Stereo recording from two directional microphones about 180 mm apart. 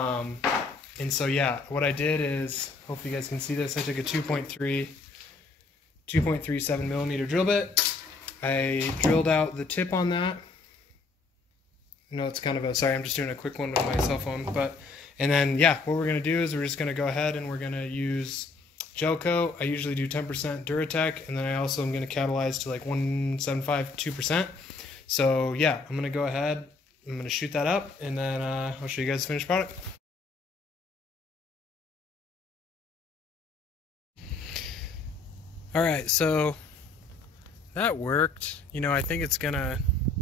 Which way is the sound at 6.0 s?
10° left (ahead or behind).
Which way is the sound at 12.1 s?
25° left (ahead or behind).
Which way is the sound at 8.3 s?
10° left (ahead or behind).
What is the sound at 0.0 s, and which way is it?
Chopping, 5° left (ahead or behind).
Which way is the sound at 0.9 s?
5° left (ahead or behind).